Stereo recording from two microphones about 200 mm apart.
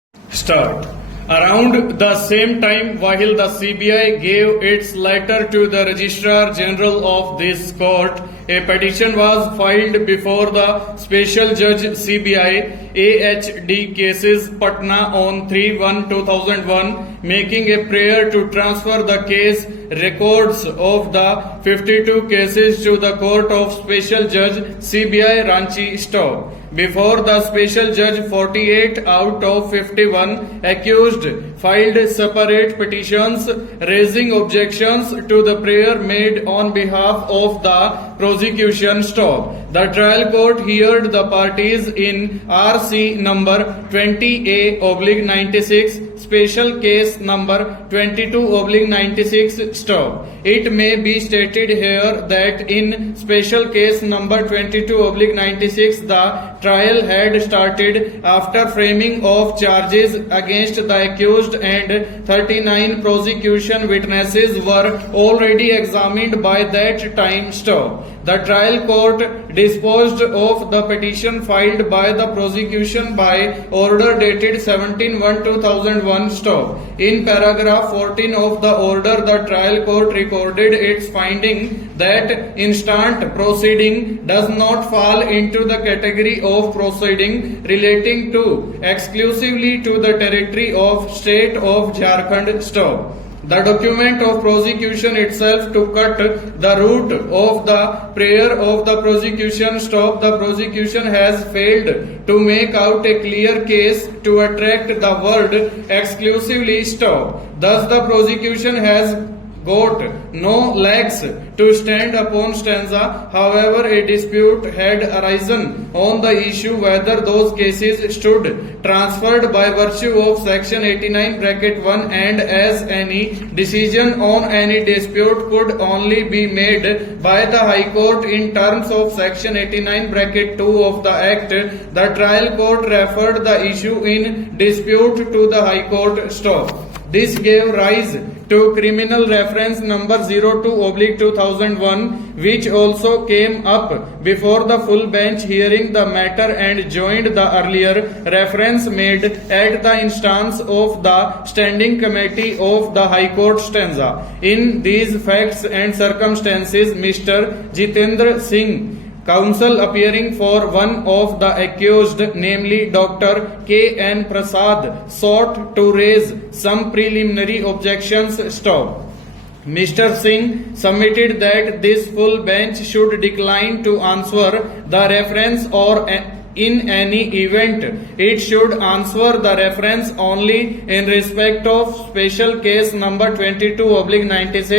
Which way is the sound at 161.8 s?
40° left (ahead or behind).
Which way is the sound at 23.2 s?
40° left (ahead or behind).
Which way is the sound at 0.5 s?
50° left (ahead or behind).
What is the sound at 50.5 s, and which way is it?
A man's voice, 40° left (ahead or behind).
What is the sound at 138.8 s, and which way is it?
A man's voice, 35° left (ahead or behind).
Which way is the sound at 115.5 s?
45° left (ahead or behind).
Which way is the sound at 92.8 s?
50° left (ahead or behind).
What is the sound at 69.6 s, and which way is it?
A man's voice, 40° left (ahead or behind).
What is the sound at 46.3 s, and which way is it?
A man's voice, 40° left (ahead or behind).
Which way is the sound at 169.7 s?
40° left (ahead or behind).